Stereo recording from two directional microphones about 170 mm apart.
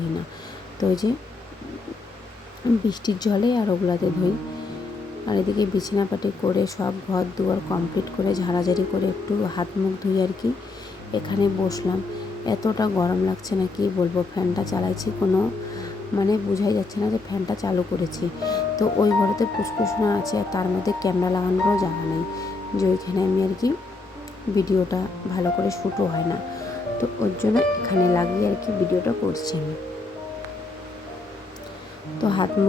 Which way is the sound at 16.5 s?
20° left (ahead or behind).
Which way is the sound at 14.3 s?
20° left (ahead or behind).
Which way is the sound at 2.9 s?
25° left (ahead or behind).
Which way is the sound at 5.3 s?
25° left (ahead or behind).